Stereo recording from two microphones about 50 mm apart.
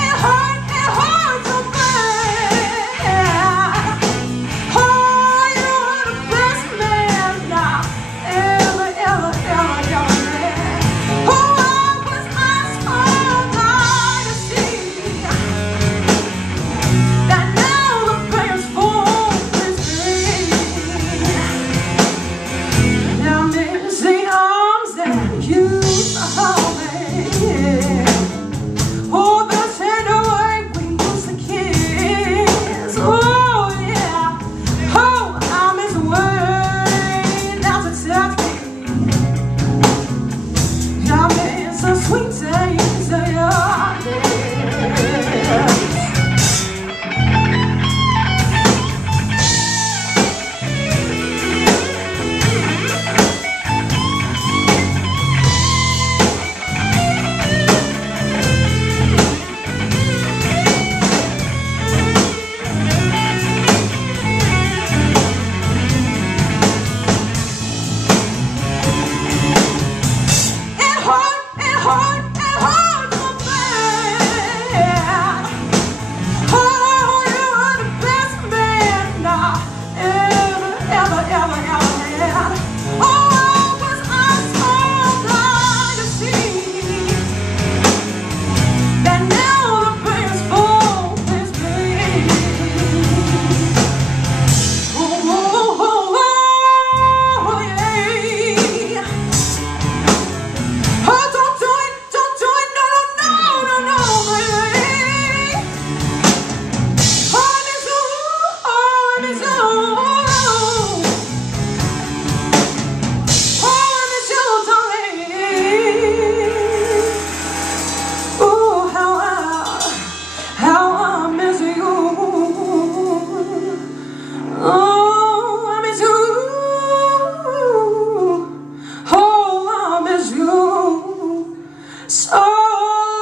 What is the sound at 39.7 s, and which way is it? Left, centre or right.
Music, centre.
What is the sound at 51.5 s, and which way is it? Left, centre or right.
Music, centre.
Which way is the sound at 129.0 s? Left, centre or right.
Centre.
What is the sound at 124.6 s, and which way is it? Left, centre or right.
Singing, centre.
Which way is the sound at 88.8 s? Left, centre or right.
Centre.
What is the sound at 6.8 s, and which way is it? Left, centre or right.
Music, centre.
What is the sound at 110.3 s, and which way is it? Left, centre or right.
Music, centre.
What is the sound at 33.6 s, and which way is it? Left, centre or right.
Music, centre.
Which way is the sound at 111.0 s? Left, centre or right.
Centre.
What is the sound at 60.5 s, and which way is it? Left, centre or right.
Music, centre.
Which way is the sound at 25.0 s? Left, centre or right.
Centre.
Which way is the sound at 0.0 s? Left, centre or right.
Centre.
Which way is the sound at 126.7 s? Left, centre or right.
Right.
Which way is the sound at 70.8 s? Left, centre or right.
Right.